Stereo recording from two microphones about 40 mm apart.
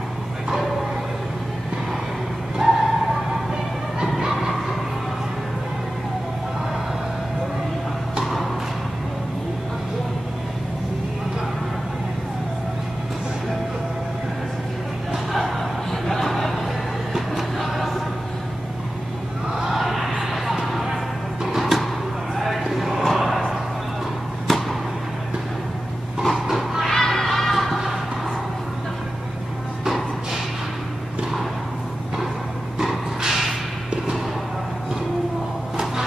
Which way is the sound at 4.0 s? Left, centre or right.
Centre.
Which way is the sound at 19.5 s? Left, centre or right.
Centre.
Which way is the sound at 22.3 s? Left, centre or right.
Centre.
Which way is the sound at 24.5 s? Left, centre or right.
Centre.